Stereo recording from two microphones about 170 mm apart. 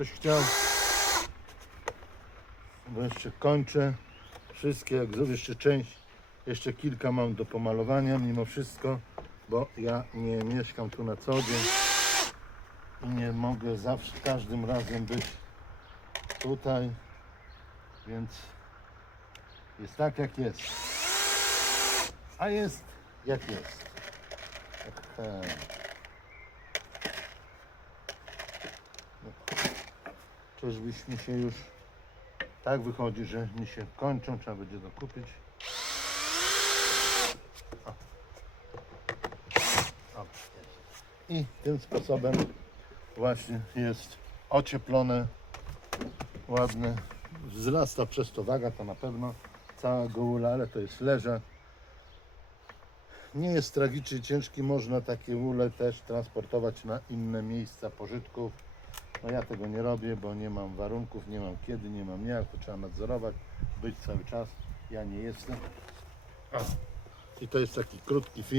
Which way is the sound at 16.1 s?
10° right (ahead or behind).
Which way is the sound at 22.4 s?
10° right (ahead or behind).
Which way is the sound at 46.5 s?
20° right (ahead or behind).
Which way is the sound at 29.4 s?
10° right (ahead or behind).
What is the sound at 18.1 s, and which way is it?
Speech, centre (ahead or behind).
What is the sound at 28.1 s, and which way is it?
Wood, 10° right (ahead or behind).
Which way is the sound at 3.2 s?
15° right (ahead or behind).